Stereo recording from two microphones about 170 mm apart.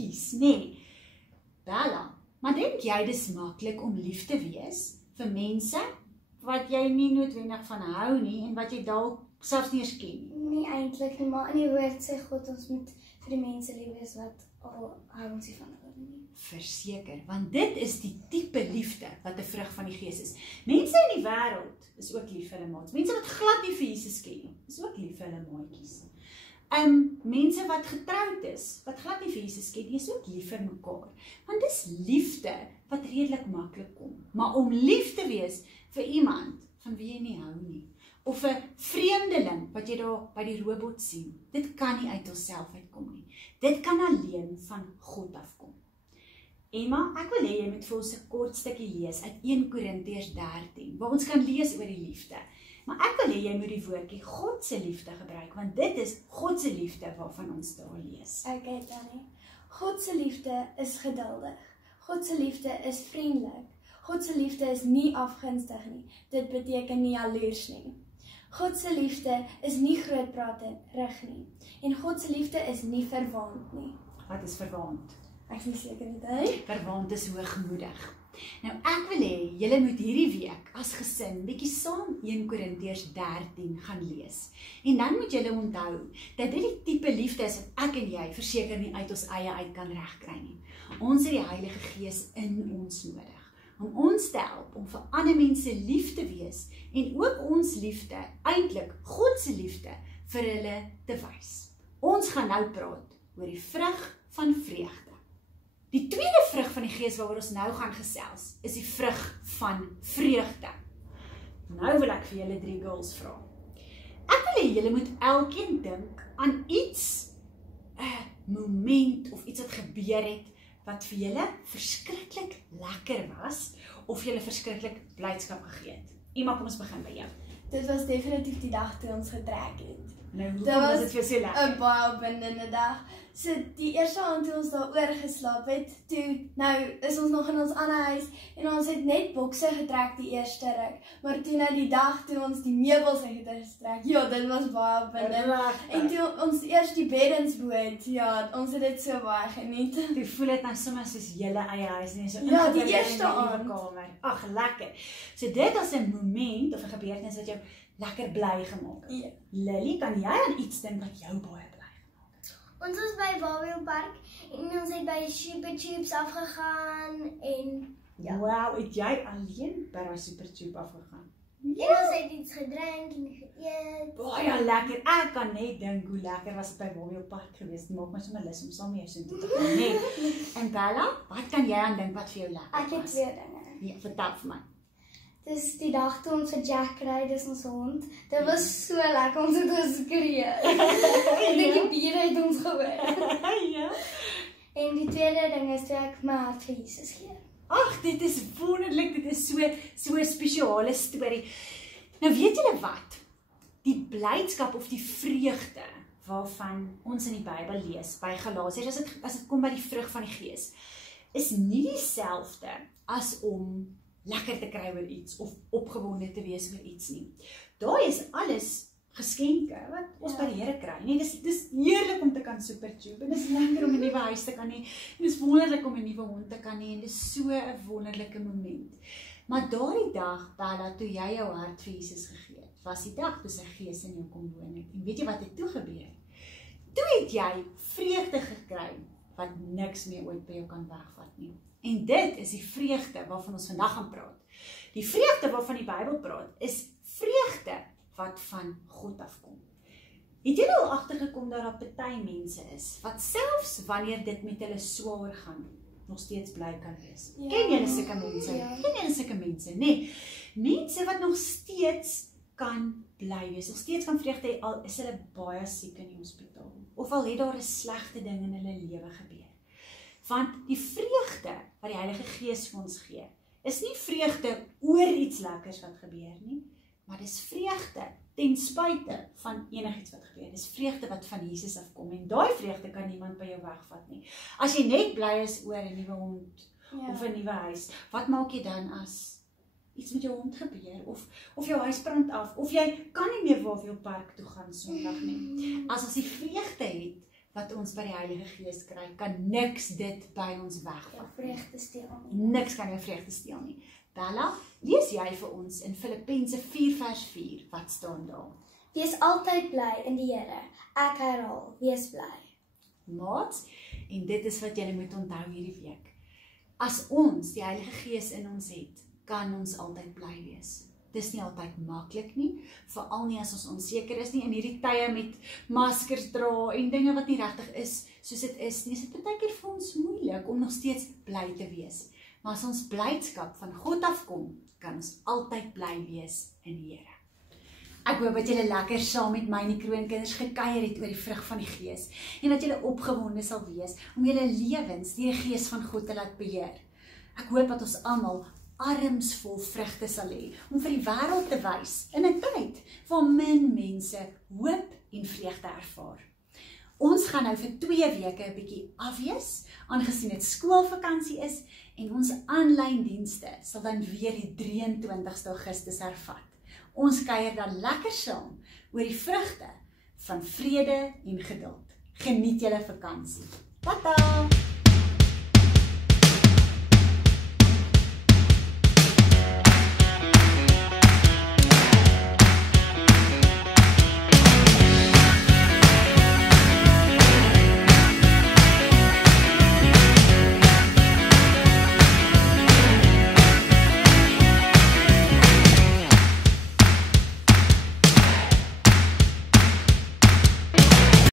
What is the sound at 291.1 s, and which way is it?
A woman's voice, centre (ahead or behind).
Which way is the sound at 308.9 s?
20° left (ahead or behind).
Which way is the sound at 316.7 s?
5° left (ahead or behind).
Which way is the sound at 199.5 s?
10° left (ahead or behind).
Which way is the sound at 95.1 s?
5° left (ahead or behind).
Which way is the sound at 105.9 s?
5° left (ahead or behind).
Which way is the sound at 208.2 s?
5° left (ahead or behind).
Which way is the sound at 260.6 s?
Centre (ahead or behind).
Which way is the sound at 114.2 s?
5° left (ahead or behind).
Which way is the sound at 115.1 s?
5° left (ahead or behind).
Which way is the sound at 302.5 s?
Centre (ahead or behind).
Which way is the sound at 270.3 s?
Centre (ahead or behind).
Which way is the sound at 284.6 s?
5° left (ahead or behind).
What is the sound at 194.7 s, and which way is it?
A child's voice, 15° left (ahead or behind).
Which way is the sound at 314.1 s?
Centre (ahead or behind).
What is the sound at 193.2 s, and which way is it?
A woman's voice, 5° left (ahead or behind).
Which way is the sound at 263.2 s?
5° left (ahead or behind).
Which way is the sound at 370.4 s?
Centre (ahead or behind).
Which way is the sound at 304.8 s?
5° left (ahead or behind).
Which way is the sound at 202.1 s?
Centre (ahead or behind).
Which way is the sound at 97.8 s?
5° left (ahead or behind).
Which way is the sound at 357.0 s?
Centre (ahead or behind).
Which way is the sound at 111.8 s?
Centre (ahead or behind).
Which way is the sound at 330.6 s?
Centre (ahead or behind).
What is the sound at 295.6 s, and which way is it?
A woman's voice, 5° left (ahead or behind).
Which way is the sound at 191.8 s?
20° left (ahead or behind).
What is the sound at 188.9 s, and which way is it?
A child's voice, 15° left (ahead or behind).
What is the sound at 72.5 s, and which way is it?
A woman's voice, 25° right (ahead or behind).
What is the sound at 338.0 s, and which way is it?
A woman's voice, 5° right (ahead or behind).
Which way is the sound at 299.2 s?
5° left (ahead or behind).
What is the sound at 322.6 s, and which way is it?
A woman's voice, centre (ahead or behind).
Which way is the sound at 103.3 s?
5° left (ahead or behind).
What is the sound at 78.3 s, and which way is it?
A woman's voice, 5° left (ahead or behind).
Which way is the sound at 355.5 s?
5° right (ahead or behind).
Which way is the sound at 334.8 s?
Centre (ahead or behind).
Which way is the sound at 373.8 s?
Centre (ahead or behind).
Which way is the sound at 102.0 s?
5° left (ahead or behind).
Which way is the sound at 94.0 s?
Centre (ahead or behind).